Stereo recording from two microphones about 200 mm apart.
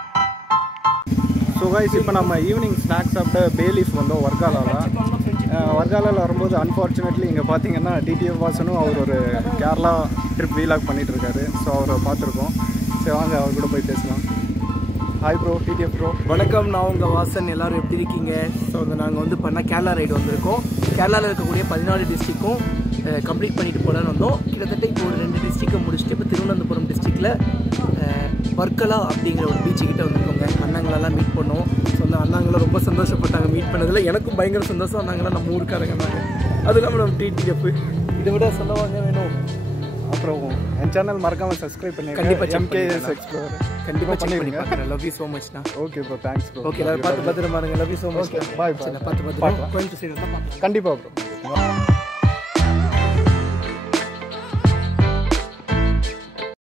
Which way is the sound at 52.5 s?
Centre (ahead or behind).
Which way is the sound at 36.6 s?
10° left (ahead or behind).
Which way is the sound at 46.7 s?
10° left (ahead or behind).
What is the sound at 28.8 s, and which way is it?
Speech, 15° left (ahead or behind).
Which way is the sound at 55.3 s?
Centre (ahead or behind).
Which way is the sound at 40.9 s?
5° right (ahead or behind).